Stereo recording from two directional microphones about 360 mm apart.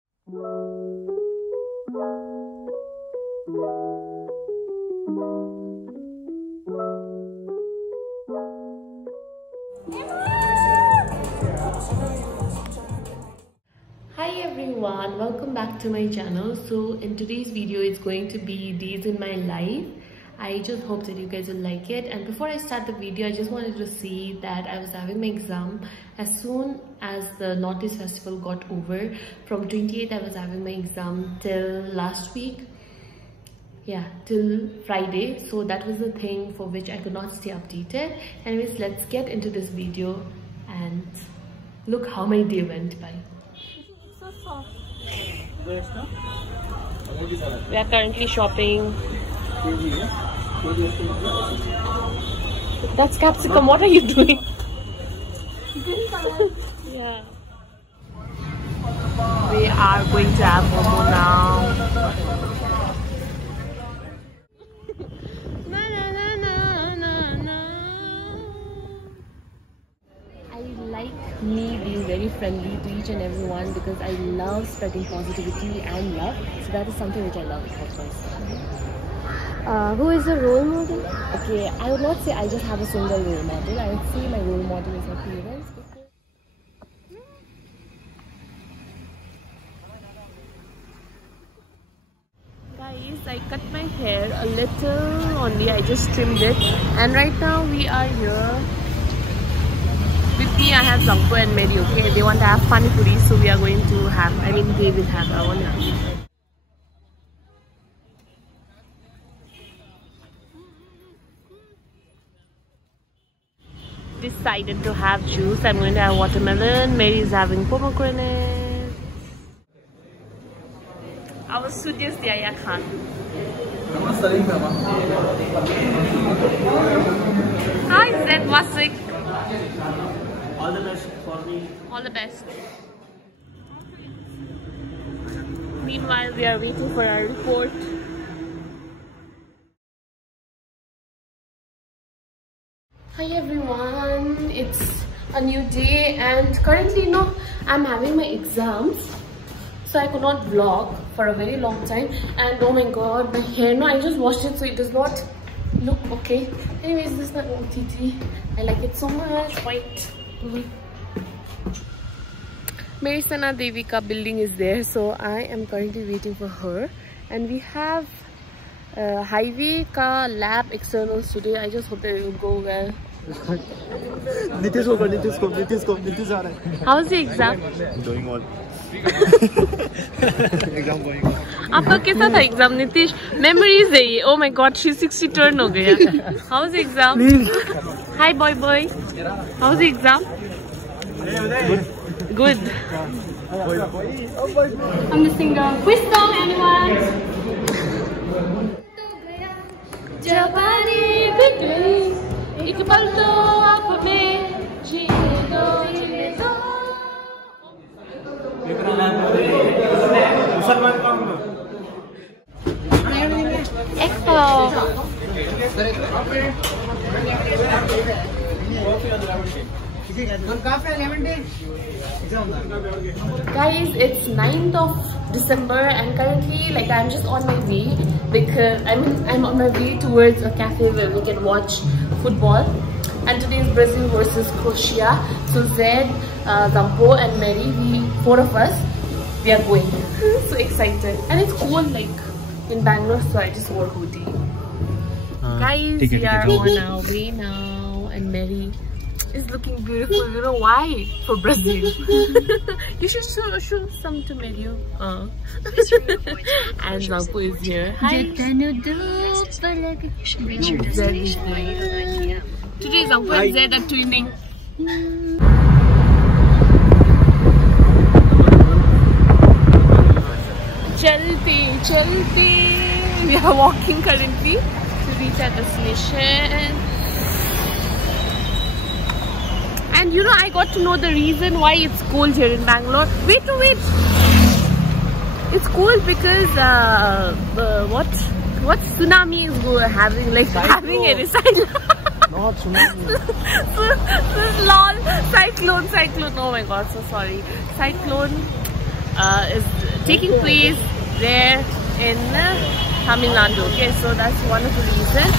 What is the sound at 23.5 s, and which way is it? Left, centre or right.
A woman's voice, centre.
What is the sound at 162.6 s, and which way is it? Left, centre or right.
Speech, centre.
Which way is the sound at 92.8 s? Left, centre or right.
Centre.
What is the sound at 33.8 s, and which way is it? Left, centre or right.
A woman's voice, centre.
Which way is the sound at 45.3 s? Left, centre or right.
Centre.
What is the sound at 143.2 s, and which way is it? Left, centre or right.
A woman's voice, centre.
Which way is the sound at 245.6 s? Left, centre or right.
Centre.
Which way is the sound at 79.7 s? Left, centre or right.
Centre.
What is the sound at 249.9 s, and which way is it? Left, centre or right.
Speech, centre.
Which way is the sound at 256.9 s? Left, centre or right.
Centre.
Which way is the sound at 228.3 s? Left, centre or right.
Centre.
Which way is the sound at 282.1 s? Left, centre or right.
Centre.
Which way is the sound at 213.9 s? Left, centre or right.
Centre.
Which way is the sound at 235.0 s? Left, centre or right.
Centre.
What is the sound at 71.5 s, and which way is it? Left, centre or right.
A woman's voice, centre.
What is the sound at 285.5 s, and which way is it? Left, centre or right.
Speech, centre.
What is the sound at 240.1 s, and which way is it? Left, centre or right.
A woman's voice, centre.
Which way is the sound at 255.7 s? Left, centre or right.
Centre.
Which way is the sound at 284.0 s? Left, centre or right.
Centre.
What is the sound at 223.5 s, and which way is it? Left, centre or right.
A woman's voice, centre.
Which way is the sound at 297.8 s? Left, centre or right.
Centre.